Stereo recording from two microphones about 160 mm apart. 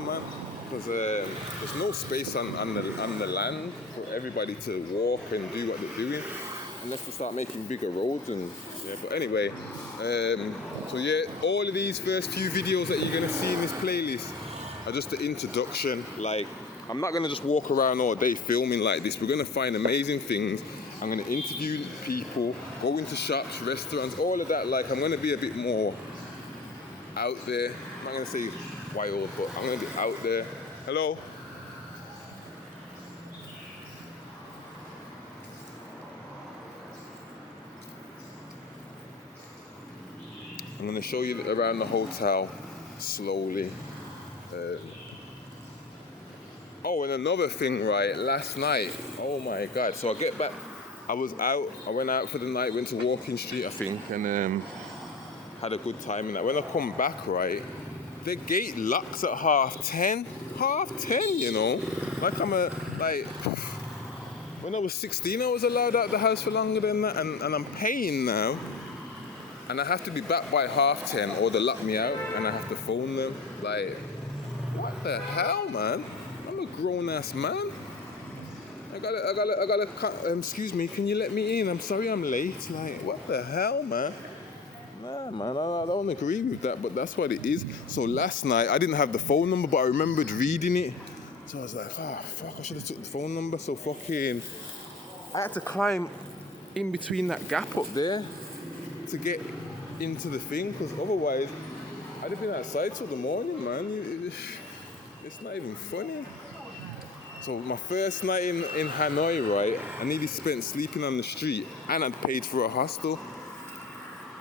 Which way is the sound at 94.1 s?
60° left (ahead or behind).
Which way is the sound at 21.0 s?
60° left (ahead or behind).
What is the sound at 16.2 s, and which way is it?
Speech, 45° left (ahead or behind).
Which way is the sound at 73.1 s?
90° left.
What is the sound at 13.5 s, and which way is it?
Speech, 75° left (ahead or behind).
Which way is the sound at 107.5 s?
70° left (ahead or behind).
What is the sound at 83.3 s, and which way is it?
Speech, 85° left.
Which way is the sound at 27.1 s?
90° left.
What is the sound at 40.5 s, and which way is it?
Speech, 75° left (ahead or behind).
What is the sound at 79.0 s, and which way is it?
Speech, 90° left.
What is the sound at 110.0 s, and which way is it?
Speech, 70° left (ahead or behind).